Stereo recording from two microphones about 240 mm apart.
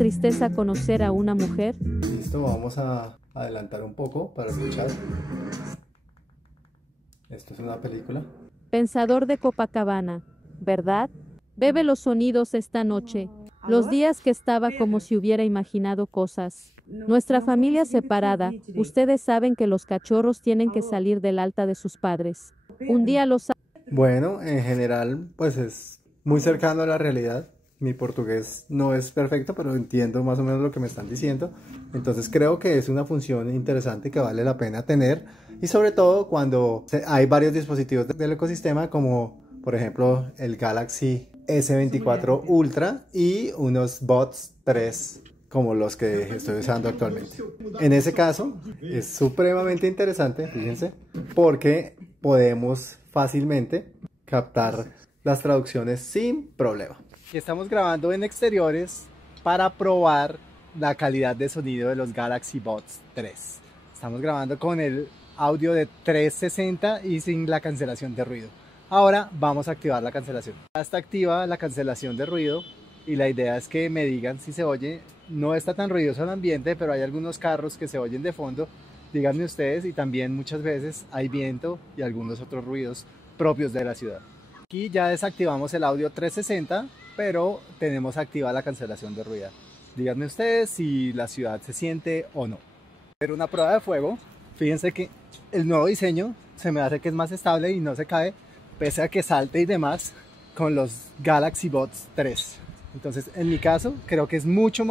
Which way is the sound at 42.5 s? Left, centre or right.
Centre.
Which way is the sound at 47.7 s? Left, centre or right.
Centre.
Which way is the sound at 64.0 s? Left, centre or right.
Centre.